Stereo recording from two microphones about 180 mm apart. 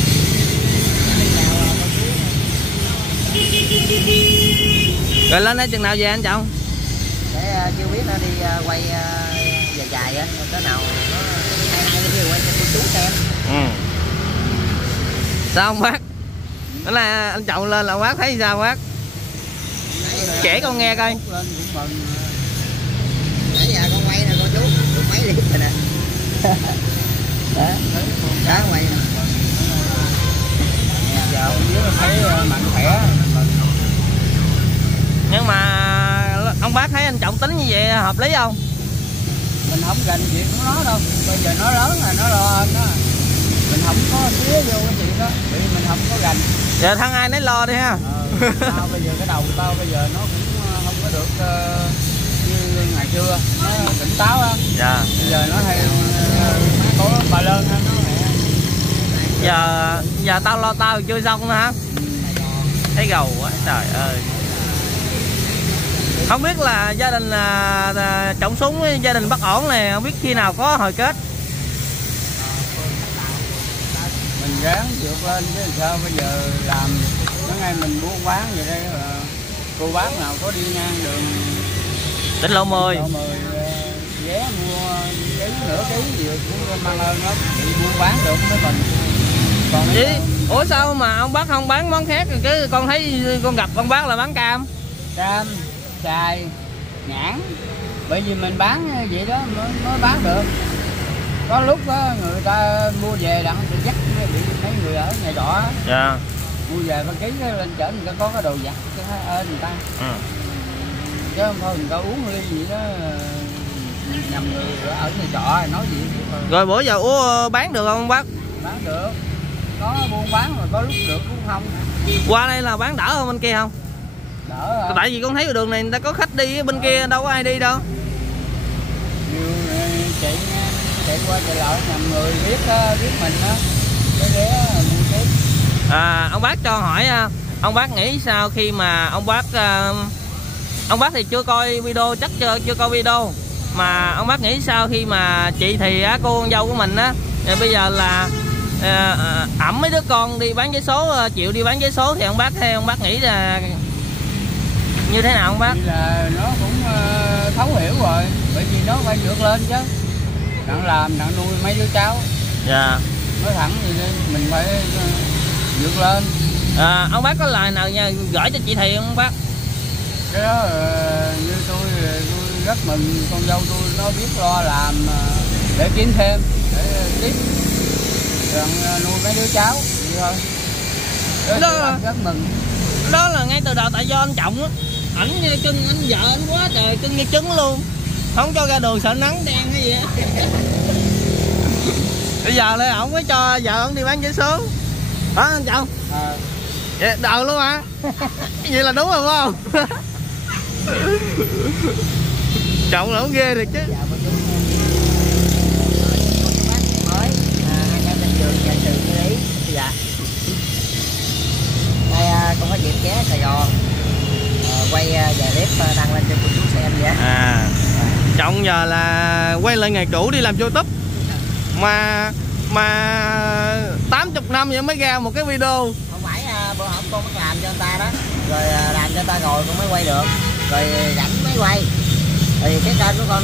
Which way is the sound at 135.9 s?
10° right (ahead or behind).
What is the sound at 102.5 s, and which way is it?
Speech, 30° right (ahead or behind).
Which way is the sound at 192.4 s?
30° right (ahead or behind).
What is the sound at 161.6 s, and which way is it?
Speech, 10° right (ahead or behind).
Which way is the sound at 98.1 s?
35° right (ahead or behind).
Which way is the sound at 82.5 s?
5° right (ahead or behind).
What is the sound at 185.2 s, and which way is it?
Speech, 40° right (ahead or behind).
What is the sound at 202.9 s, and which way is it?
Speech, centre (ahead or behind).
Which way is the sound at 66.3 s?
5° right (ahead or behind).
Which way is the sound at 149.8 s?
25° right (ahead or behind).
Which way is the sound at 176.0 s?
5° right (ahead or behind).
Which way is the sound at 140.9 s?
20° right (ahead or behind).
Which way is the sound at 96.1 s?
30° right (ahead or behind).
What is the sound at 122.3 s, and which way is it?
Speech, 10° right (ahead or behind).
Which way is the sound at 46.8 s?
10° right (ahead or behind).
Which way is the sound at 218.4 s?
5° right (ahead or behind).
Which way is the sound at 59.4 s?
10° right (ahead or behind).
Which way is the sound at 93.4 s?
5° left (ahead or behind).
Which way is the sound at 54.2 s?
15° right (ahead or behind).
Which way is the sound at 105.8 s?
Centre (ahead or behind).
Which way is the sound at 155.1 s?
20° right (ahead or behind).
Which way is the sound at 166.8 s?
25° right (ahead or behind).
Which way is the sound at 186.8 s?
45° right (ahead or behind).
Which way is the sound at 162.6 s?
25° right (ahead or behind).